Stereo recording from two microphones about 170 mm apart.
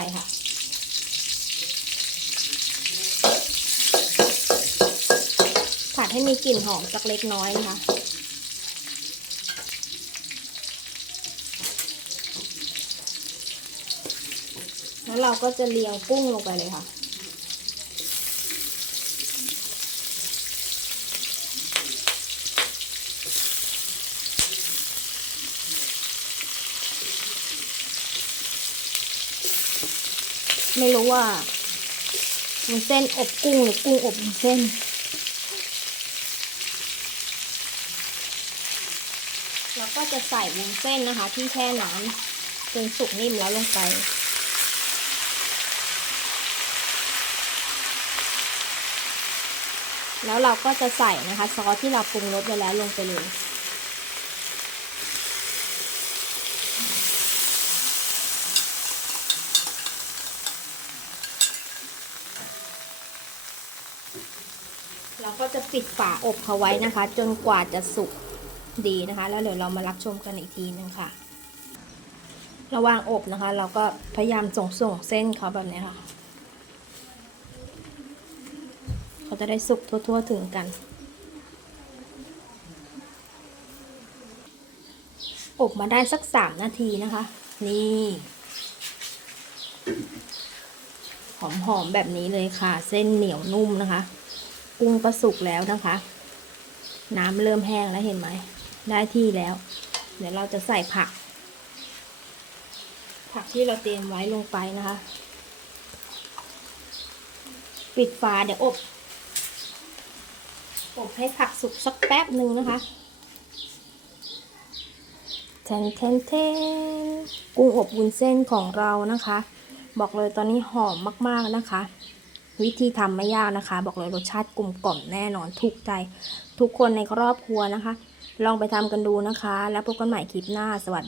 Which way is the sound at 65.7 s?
45° right (ahead or behind).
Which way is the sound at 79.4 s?
35° right (ahead or behind).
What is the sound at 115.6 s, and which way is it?
Speech, 15° right (ahead or behind).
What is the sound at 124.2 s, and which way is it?
Speech, 15° right (ahead or behind).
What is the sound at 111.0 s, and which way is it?
A woman's voice, 50° right (ahead or behind).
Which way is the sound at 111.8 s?
35° right (ahead or behind).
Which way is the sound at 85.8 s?
30° right (ahead or behind).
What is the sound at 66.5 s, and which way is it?
Speech, 25° right (ahead or behind).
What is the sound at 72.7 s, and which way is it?
Speech, 30° right (ahead or behind).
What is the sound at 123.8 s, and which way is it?
Speech, centre (ahead or behind).